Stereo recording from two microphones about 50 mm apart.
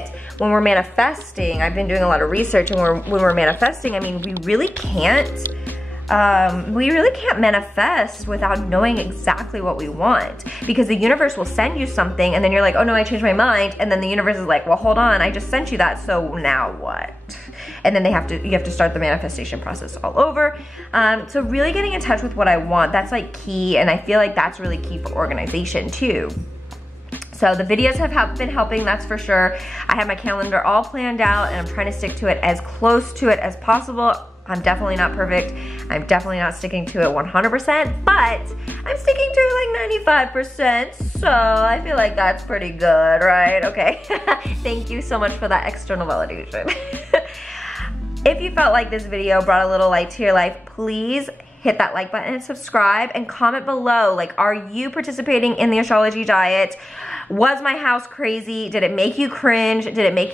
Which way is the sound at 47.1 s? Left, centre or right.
Centre.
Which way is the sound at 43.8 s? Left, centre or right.
Centre.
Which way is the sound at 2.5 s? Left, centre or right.
Left.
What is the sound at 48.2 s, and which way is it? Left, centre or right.
A woman's voice, centre.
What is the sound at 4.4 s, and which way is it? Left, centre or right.
A woman's voice, centre.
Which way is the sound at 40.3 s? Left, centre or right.
Centre.